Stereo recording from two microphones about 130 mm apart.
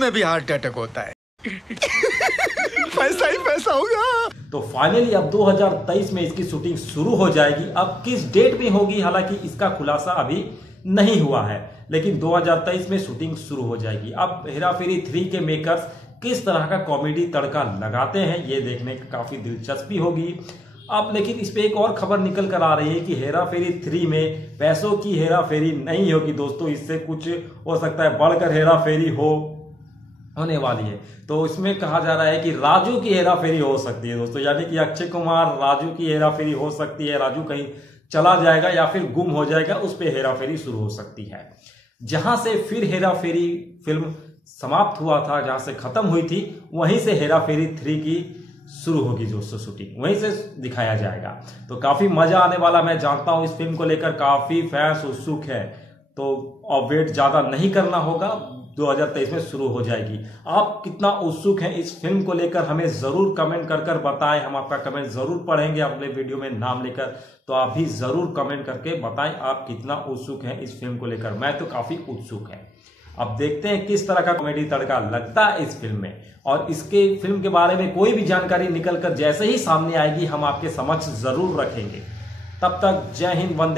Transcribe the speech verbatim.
में भी heart attack होता है। पैसा ही पैसा होगा। तो फाइनली अब दो हज़ार तेईस में इसकी शूटिंग शुरू हो जाएगी। अब किस डेट में होगी, हालांकि इसका खुलासा अभी नहीं हुआ है, लेकिन दो हज़ार तेईस में शूटिंग शुरू हो जाएगी। अब हेरा फेरी थ्री के मेकर्स किस तरह का कॉमेडी तड़का लगाते हैं, ये देखने की काफी दिलचस्पी होगी। अब लेकिन इस पे एक और खबर निकल कर आ रही है कि हेरा फेरी थ्री में पैसों की हेरा फेरी नहीं होगी दोस्तों, इससे कुछ हो सकता है बढ़कर हेरा फेरी हो होने वाली है। तो इसमें कहा जा रहा है कि राजू की हेरा फेरी हो सकती है दोस्तों, यानी कि अक्षय कुमार राजू की हेरा फेरी हो सकती है। राजू कहीं चला जाएगा या फिर गुम हो जाएगा, उस पर हेरा फेरी शुरू हो सकती है। जहां से फिर हेरा फेरी फिल्म समाप्त हुआ था, जहां से खत्म हुई थी, वहीं से हेरा फेरी थ्री की शुरू होगी दोस्तों शूटिंग, वहीं से दिखाया जाएगा। तो काफी मजा आने वाला, मैं जानता हूं इस फिल्म को लेकर काफी फैंस उत्सुक है। तो अब वेट ज्यादा नहीं करना होगा, दो हज़ार तेईस में शुरू हो जाएगी। आप कितना उत्सुक हैं इस फिल्म को लेकर, हमें जरूर कमेंट कर कर बताएं। हम आपका कमेंट जरूर पढ़ेंगे अपने वीडियो में नाम लेकर, तो आप भी जरूर कमेंट करके बताएं आप कितना उत्सुक हैं इस फिल्म को लेकर। मैं तो काफी उत्सुक है। अब देखते हैं किस तरह का कॉमेडी तड़का लगता है इस फिल्म में, और इसके फिल्म के बारे में कोई भी जानकारी निकलकर जैसे ही सामने आएगी हम आपके समक्ष जरूर रखेंगे। तब तक जय हिंद, वंदे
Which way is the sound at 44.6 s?
10° left (ahead or behind).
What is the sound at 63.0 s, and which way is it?
A man's voice, 15° left (ahead or behind).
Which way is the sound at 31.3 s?
15° left (ahead or behind).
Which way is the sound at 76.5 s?
10° left (ahead or behind).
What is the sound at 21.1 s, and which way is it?
A man's voice, 5° left (ahead or behind).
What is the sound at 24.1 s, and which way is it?
A man's voice, 15° left (ahead or behind).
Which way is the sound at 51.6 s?
10° left (ahead or behind).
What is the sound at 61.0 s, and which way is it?
A man's voice, 10° left (ahead or behind).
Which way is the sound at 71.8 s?
10° left (ahead or behind).